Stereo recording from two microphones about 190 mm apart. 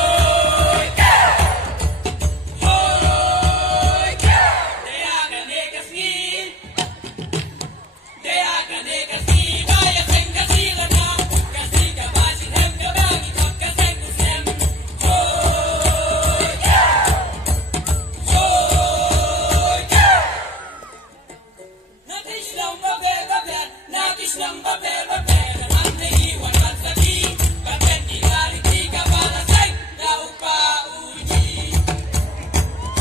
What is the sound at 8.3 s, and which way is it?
Music, 35° right (ahead or behind).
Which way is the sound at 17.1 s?
30° right (ahead or behind).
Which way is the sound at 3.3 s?
35° right (ahead or behind).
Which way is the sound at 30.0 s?
30° right (ahead or behind).